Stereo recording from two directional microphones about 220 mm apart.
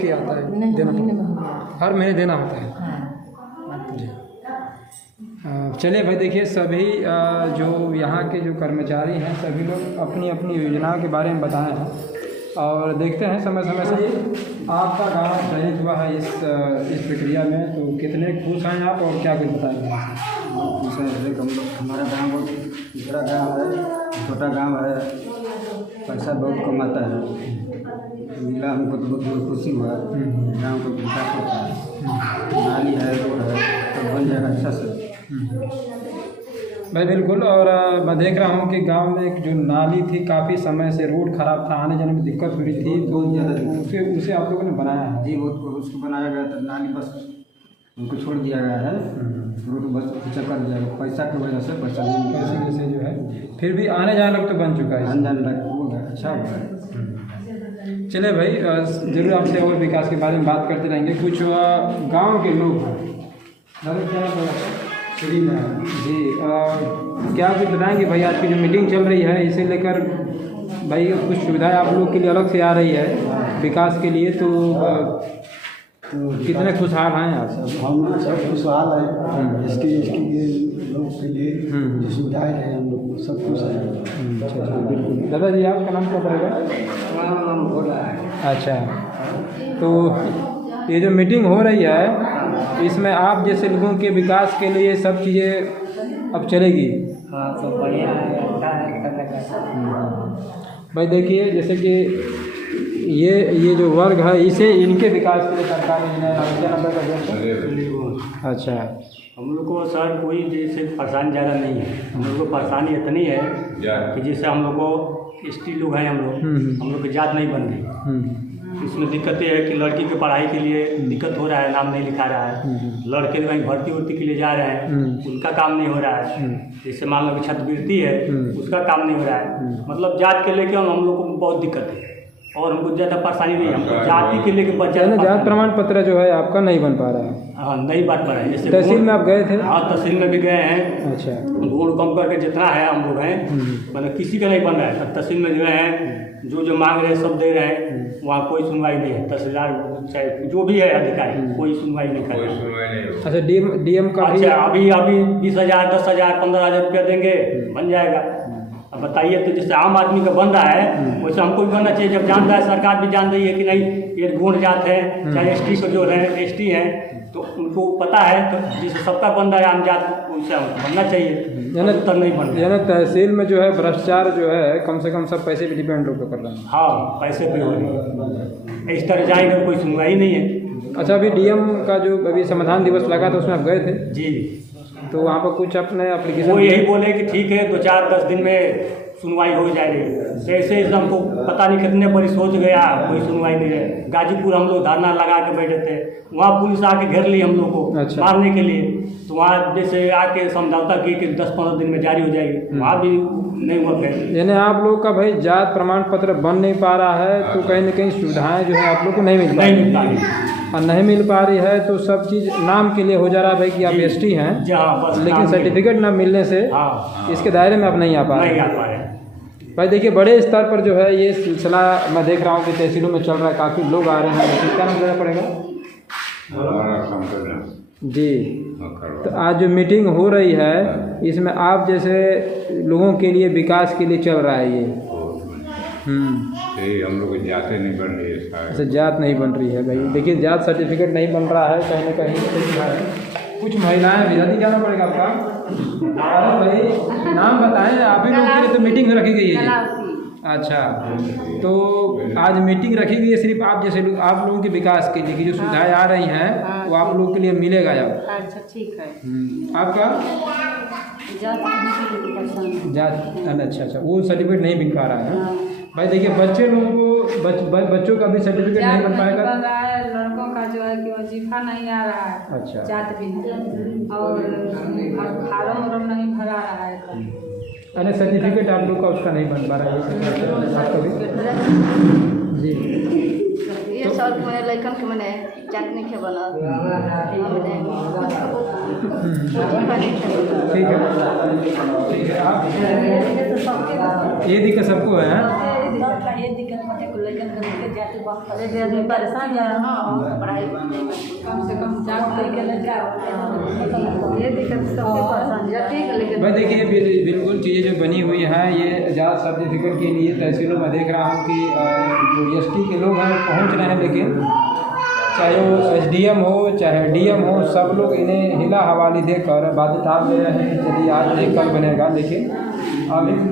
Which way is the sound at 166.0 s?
40° right (ahead or behind).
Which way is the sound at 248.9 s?
60° right (ahead or behind).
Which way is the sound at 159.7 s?
35° right (ahead or behind).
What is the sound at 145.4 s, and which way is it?
Speech, 30° right (ahead or behind).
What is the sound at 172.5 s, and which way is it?
A man's voice, 15° left (ahead or behind).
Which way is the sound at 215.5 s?
15° left (ahead or behind).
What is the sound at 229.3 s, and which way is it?
A man's voice, 20° left (ahead or behind).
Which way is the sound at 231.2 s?
15° left (ahead or behind).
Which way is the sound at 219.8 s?
10° left (ahead or behind).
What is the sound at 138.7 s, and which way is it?
A man's voice, 15° left (ahead or behind).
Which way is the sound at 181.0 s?
15° left (ahead or behind).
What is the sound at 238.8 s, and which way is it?
A man's voice, 15° left (ahead or behind).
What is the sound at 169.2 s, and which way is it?
Speech, 35° right (ahead or behind).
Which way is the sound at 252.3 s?
55° right (ahead or behind).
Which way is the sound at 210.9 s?
15° left (ahead or behind).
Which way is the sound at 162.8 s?
35° right (ahead or behind).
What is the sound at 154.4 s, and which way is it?
A man's voice, 35° right (ahead or behind).